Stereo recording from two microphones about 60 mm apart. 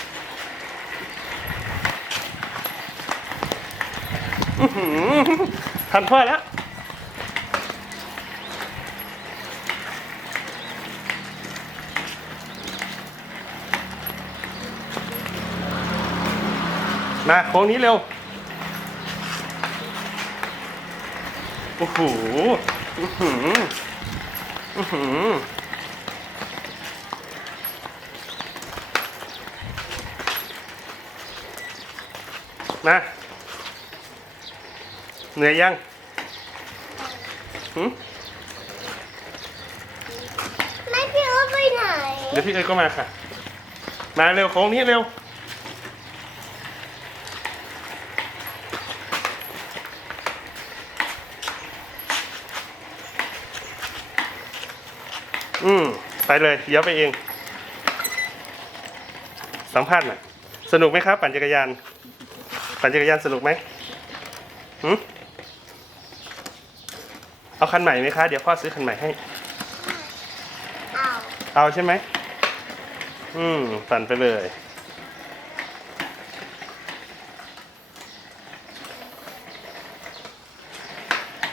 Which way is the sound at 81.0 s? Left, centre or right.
Centre.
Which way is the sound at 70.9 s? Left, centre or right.
Centre.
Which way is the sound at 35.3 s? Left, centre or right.
Centre.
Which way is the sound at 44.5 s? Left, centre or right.
Centre.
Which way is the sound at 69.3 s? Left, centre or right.
Right.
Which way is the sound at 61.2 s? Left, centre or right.
Centre.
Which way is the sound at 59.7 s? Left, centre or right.
Centre.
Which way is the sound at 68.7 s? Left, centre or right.
Centre.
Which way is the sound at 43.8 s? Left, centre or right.
Centre.